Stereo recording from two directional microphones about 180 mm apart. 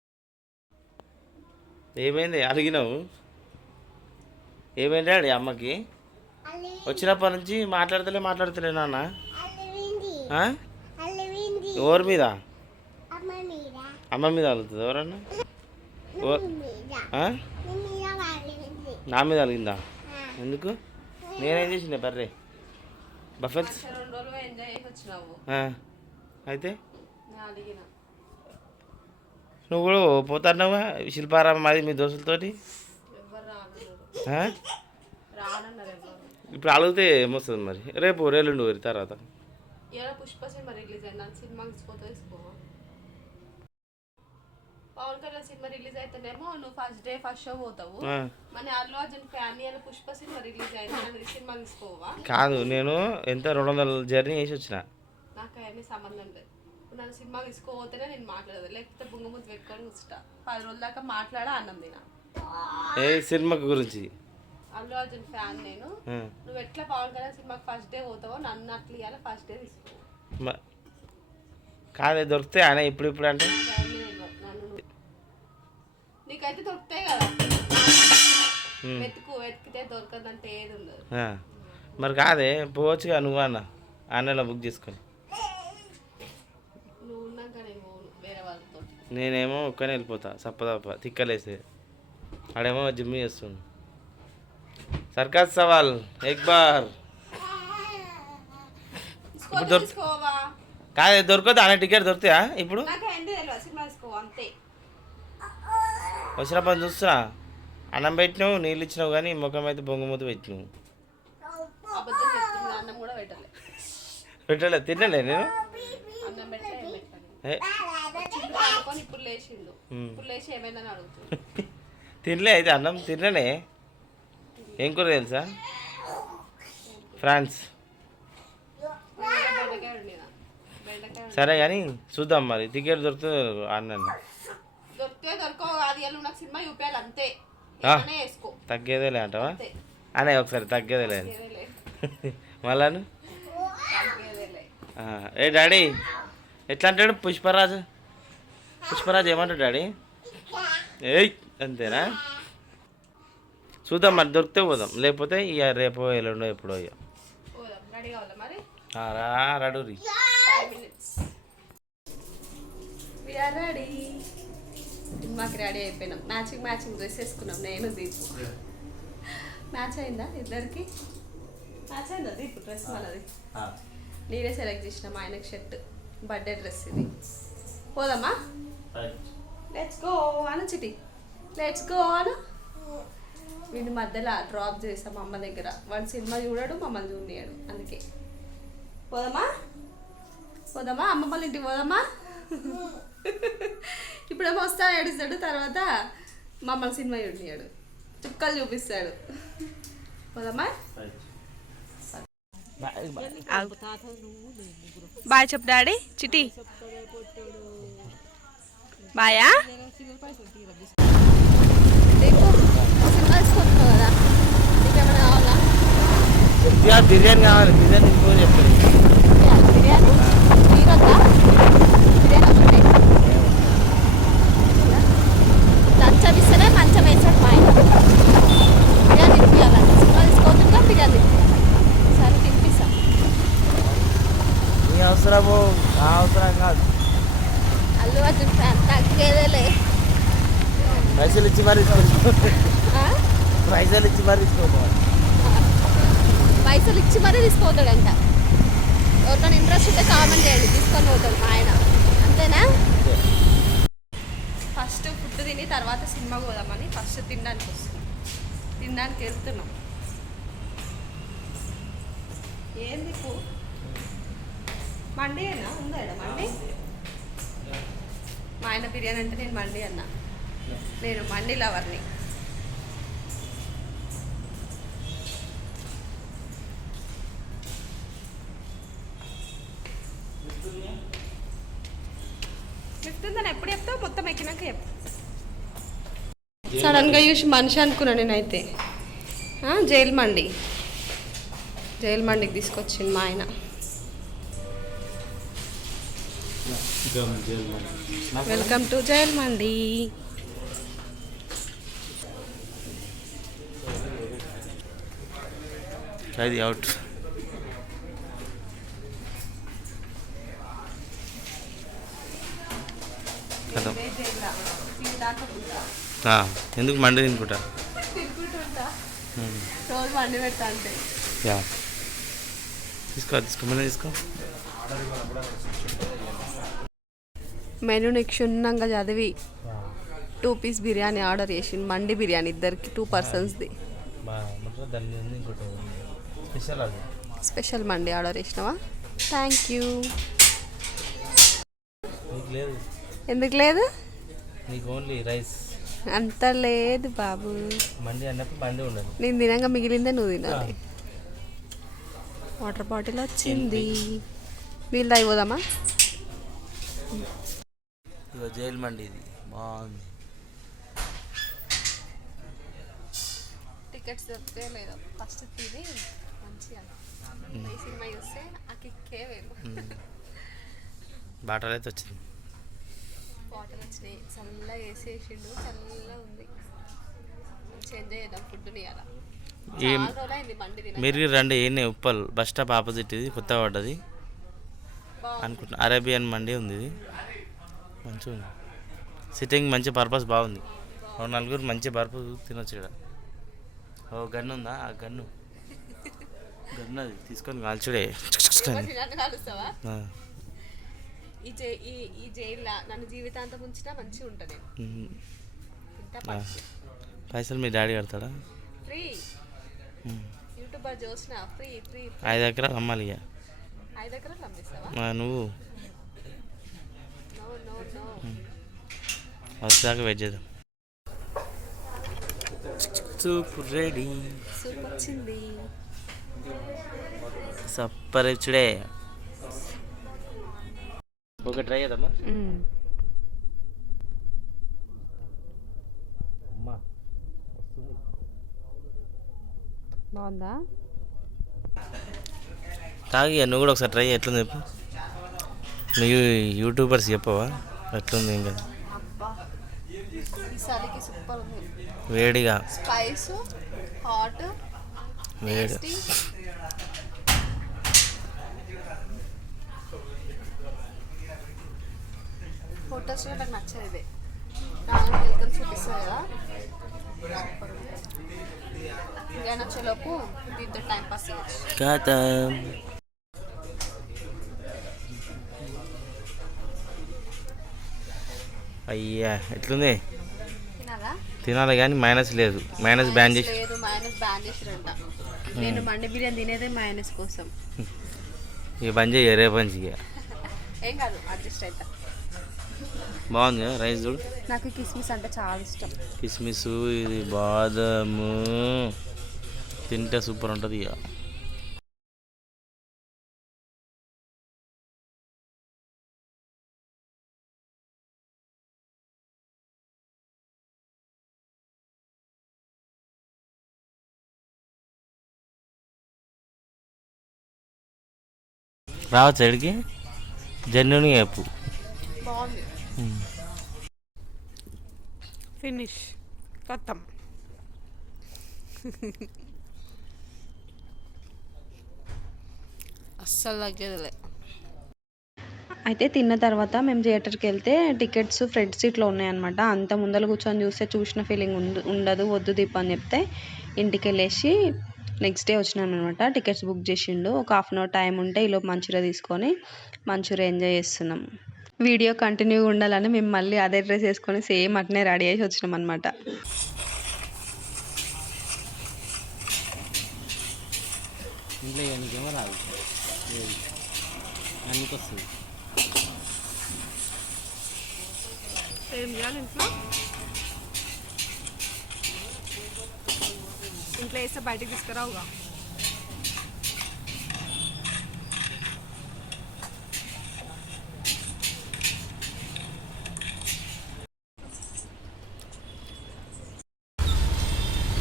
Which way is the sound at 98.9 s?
5° right (ahead or behind).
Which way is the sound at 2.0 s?
5° right (ahead or behind).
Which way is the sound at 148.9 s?
Centre (ahead or behind).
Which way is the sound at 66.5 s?
35° right (ahead or behind).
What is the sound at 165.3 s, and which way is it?
A woman's voice, centre (ahead or behind).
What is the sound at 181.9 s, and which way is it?
A woman's voice, centre (ahead or behind).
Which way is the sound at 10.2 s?
Centre (ahead or behind).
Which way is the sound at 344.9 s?
30° left (ahead or behind).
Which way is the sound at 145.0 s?
5° right (ahead or behind).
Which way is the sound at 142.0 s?
5° right (ahead or behind).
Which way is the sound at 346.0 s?
15° left (ahead or behind).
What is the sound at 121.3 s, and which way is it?
Speech, 5° right (ahead or behind).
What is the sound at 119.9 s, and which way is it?
Speech, 5° right (ahead or behind).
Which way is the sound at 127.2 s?
5° right (ahead or behind).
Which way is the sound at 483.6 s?
10° left (ahead or behind).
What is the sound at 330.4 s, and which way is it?
Speech, 10° left (ahead or behind).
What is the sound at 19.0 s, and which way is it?
Speech, 5° right (ahead or behind).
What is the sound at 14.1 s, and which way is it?
A man's voice, 5° right (ahead or behind).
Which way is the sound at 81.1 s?
5° right (ahead or behind).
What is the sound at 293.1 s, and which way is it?
A woman's voice, 10° left (ahead or behind).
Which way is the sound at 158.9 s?
5° right (ahead or behind).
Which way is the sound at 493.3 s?
Centre (ahead or behind).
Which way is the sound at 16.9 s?
Centre (ahead or behind).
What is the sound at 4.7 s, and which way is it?
A man's voice, 5° right (ahead or behind).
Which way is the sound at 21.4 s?
10° left (ahead or behind).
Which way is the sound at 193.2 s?
Centre (ahead or behind).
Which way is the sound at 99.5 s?
Centre (ahead or behind).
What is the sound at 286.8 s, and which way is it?
A woman's voice, 5° right (ahead or behind).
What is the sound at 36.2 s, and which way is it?
Speech, 5° right (ahead or behind).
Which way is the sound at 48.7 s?
35° right (ahead or behind).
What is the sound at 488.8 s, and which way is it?
Speech, 5° right (ahead or behind).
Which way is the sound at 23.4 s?
5° right (ahead or behind).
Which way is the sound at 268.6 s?
5° left (ahead or behind).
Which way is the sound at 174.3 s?
Centre (ahead or behind).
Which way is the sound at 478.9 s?
5° right (ahead or behind).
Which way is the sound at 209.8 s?
25° left (ahead or behind).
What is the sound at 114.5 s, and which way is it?
Speech, 5° right (ahead or behind).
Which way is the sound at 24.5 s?
25° right (ahead or behind).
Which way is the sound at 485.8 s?
55° left (ahead or behind).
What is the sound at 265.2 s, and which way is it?
A woman's voice, 5° left (ahead or behind).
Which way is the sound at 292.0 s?
10° left (ahead or behind).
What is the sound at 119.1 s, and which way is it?
A woman's voice, 35° right (ahead or behind).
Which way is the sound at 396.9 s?
10° right (ahead or behind).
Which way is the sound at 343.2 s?
15° left (ahead or behind).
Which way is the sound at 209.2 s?
10° left (ahead or behind).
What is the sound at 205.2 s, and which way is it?
A woman's voice, 10° left (ahead or behind).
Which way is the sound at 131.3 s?
5° right (ahead or behind).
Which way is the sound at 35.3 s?
20° right (ahead or behind).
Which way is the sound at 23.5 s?
5° right (ahead or behind).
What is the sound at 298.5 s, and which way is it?
A woman's voice, centre (ahead or behind).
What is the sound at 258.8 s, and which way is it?
A woman's voice, 5° left (ahead or behind).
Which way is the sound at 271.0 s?
10° left (ahead or behind).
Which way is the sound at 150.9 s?
5° right (ahead or behind).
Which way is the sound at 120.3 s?
25° right (ahead or behind).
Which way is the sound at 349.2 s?
15° left (ahead or behind).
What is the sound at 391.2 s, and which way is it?
Speech, 10° left (ahead or behind).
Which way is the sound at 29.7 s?
5° right (ahead or behind).